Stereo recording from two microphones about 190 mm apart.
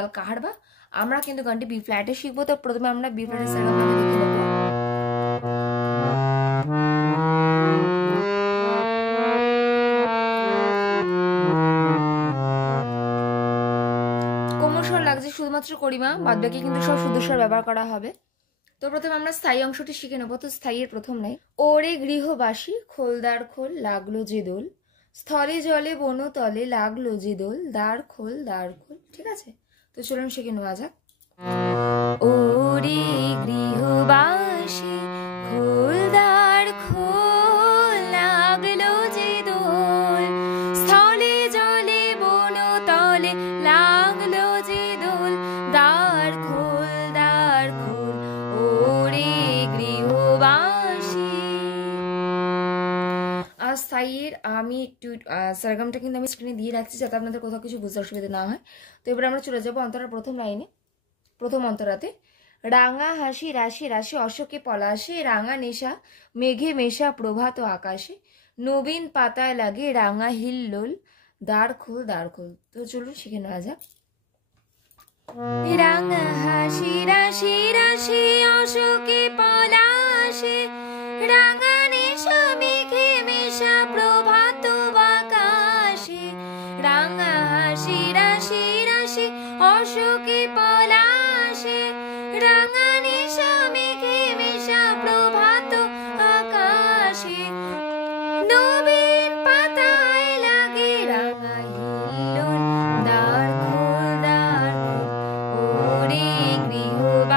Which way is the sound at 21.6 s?
45° left (ahead or behind).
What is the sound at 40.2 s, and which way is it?
Music, 5° left (ahead or behind).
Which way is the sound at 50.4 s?
55° left (ahead or behind).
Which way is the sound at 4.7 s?
15° left (ahead or behind).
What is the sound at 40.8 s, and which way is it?
Music, 50° left (ahead or behind).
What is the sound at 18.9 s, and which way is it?
A woman's voice, 55° left (ahead or behind).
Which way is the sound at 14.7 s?
50° left (ahead or behind).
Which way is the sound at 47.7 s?
15° left (ahead or behind).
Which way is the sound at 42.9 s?
55° left (ahead or behind).